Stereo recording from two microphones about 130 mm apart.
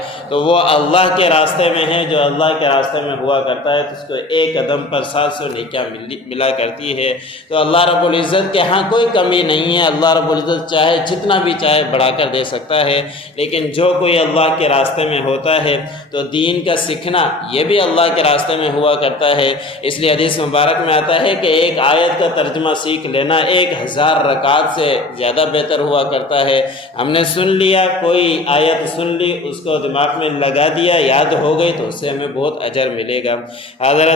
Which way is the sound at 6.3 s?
50° left (ahead or behind).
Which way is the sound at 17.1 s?
45° left (ahead or behind).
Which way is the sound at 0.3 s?
40° left (ahead or behind).